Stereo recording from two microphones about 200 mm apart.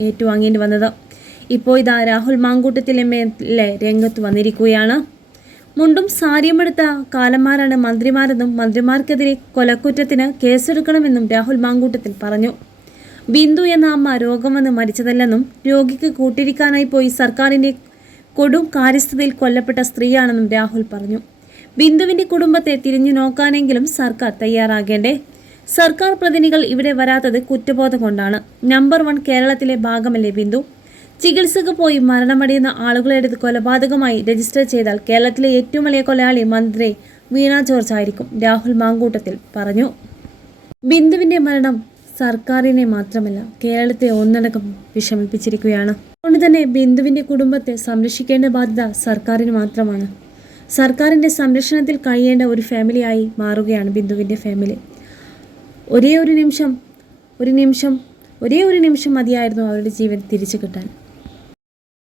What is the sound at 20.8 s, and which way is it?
A woman's voice, 15° left (ahead or behind).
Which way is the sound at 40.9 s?
15° left (ahead or behind).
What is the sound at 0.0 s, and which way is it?
A woman's voice, 15° left (ahead or behind).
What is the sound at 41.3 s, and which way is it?
A woman's voice, 15° left (ahead or behind).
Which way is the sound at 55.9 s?
15° left (ahead or behind).